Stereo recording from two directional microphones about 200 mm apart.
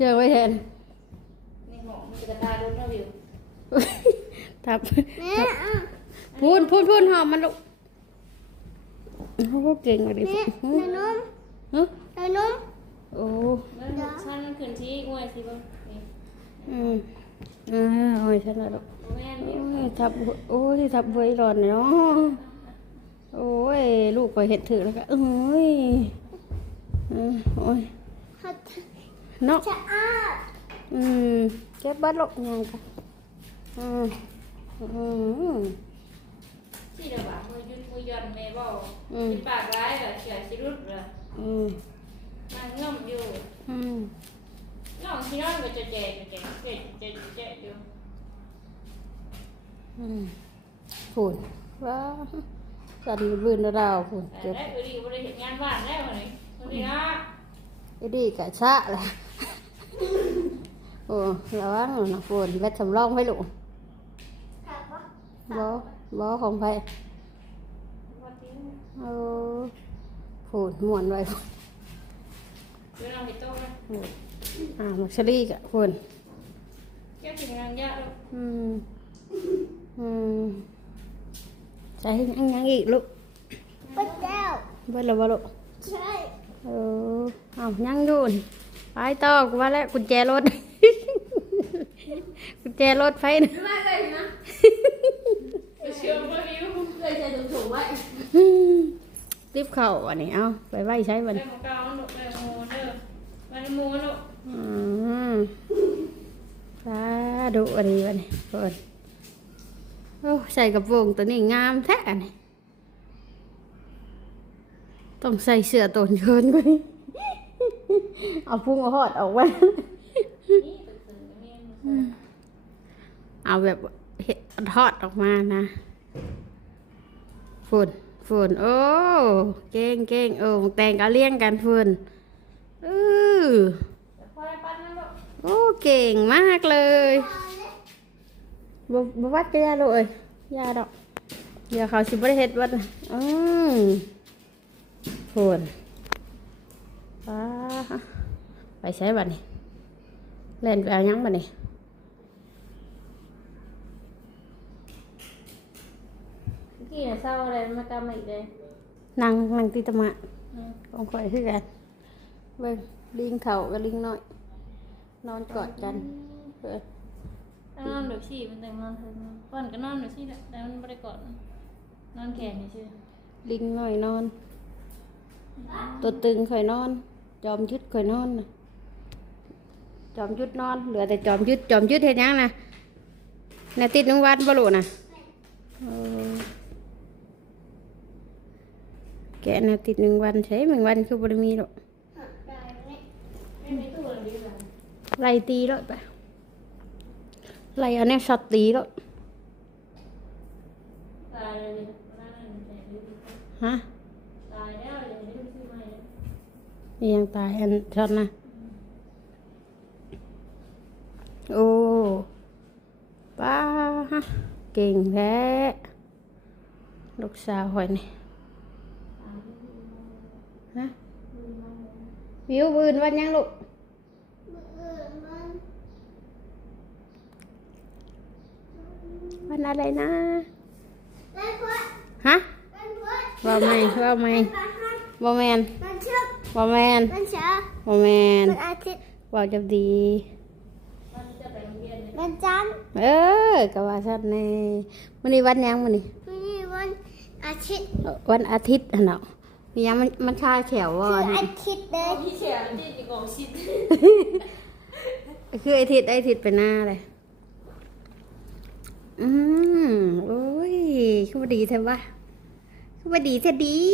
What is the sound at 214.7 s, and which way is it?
A woman's voice, 10° left (ahead or behind).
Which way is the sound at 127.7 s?
65° right (ahead or behind).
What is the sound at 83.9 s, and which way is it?
Children playing, 5° right (ahead or behind).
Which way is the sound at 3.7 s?
50° left (ahead or behind).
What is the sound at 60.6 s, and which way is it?
Speech, 20° right (ahead or behind).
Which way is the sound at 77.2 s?
55° left (ahead or behind).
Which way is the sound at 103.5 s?
45° left (ahead or behind).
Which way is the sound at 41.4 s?
30° left (ahead or behind).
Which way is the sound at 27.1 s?
55° left (ahead or behind).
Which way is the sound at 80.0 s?
10° right (ahead or behind).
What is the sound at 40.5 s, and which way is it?
A woman's voice, 60° left (ahead or behind).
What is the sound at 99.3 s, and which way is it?
Speech, 25° right (ahead or behind).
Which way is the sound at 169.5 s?
Centre (ahead or behind).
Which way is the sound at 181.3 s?
55° right (ahead or behind).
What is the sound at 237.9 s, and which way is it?
Speech, 35° right (ahead or behind).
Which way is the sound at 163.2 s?
15° left (ahead or behind).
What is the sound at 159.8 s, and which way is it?
A woman's voice, 30° left (ahead or behind).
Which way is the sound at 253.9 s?
20° right (ahead or behind).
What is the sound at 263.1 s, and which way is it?
Speech, 50° right (ahead or behind).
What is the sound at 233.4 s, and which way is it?
Speech, 25° left (ahead or behind).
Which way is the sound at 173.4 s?
25° left (ahead or behind).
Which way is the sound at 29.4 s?
50° left (ahead or behind).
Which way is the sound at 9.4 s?
60° left (ahead or behind).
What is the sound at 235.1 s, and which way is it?
A woman's voice, centre (ahead or behind).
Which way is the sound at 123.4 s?
65° right (ahead or behind).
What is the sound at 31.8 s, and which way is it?
A woman's voice, 20° left (ahead or behind).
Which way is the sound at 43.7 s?
5° right (ahead or behind).